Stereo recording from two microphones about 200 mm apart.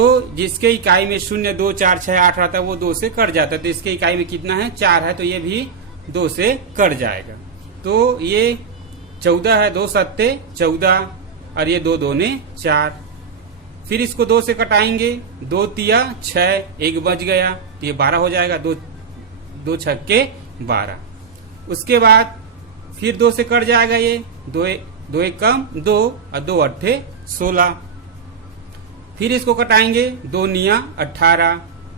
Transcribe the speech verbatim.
तो जिसके इकाई में शून्य दो चार छह आठ आता है वो दो से कट जाता है, तो इसके इकाई में कितना है, चार है, तो ये भी दो से कट जाएगा। तो ये चौदह है, दो सत्ते चौदह और ये दो दो ने चार। फिर इसको दो से कटाएंगे, दो तिया छह, एक बच गया तो ये बारह हो जाएगा, दो दो छक्के बारह। उसके बाद फिर दो से कट जाएगा, ये दो दो एक कम दो और दो अट्ठे सोलह। फिर इसको कटाएंगे, दो निया अठारह,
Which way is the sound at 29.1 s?
55° right (ahead or behind).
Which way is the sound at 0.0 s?
55° right (ahead or behind).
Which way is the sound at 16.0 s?
50° right (ahead or behind).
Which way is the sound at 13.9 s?
50° right (ahead or behind).